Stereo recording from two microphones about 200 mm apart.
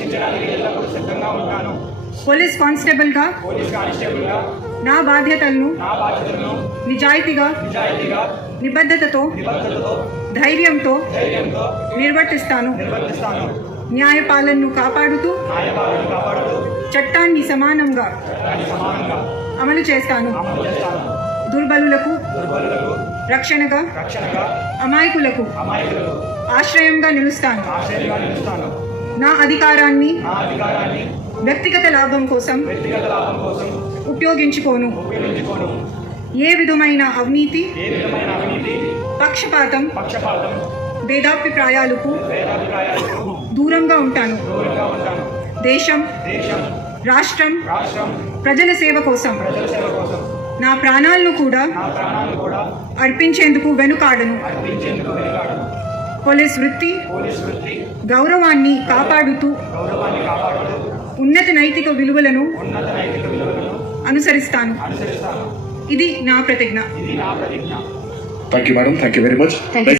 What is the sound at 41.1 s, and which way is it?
A woman's voice, 60° left (ahead or behind).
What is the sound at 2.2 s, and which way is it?
A man's voice, 60° left (ahead or behind).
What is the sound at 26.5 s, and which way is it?
A woman's voice, 60° left (ahead or behind).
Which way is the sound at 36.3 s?
60° left (ahead or behind).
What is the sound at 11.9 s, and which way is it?
A man's voice, 60° left (ahead or behind).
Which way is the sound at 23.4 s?
60° left (ahead or behind).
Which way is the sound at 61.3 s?
60° left (ahead or behind).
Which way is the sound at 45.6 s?
60° left (ahead or behind).